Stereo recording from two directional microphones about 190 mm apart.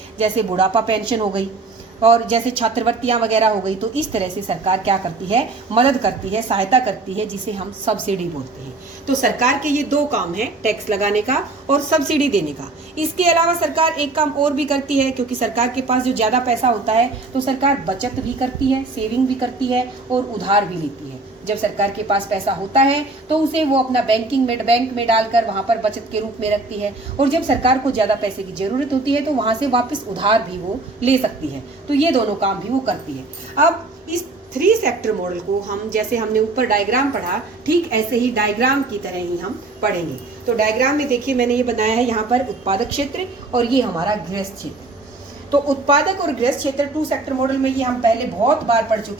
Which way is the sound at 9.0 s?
45° right (ahead or behind).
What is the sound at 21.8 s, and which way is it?
A woman's voice, 30° right (ahead or behind).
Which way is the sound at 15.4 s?
30° right (ahead or behind).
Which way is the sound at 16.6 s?
30° right (ahead or behind).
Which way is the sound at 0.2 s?
30° right (ahead or behind).